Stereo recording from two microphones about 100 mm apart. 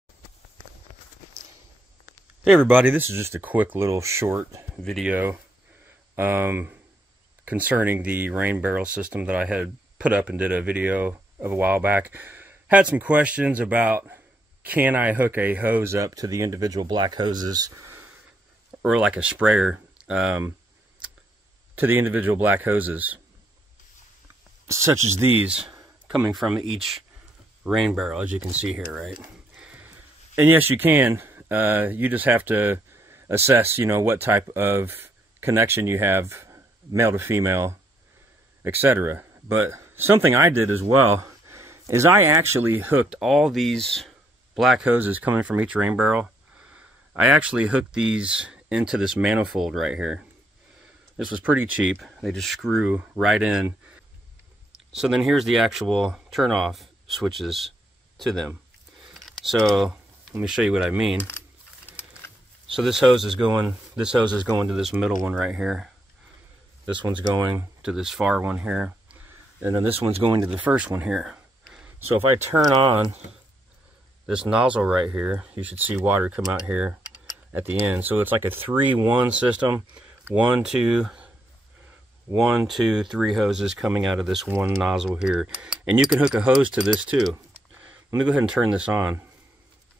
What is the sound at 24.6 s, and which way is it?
Speech, 30° right (ahead or behind).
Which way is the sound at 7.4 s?
15° right (ahead or behind).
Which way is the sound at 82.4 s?
5° right (ahead or behind).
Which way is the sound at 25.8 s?
35° right (ahead or behind).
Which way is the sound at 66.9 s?
50° right (ahead or behind).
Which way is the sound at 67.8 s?
5° right (ahead or behind).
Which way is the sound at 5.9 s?
20° right (ahead or behind).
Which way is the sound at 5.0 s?
15° right (ahead or behind).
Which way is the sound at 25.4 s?
10° right (ahead or behind).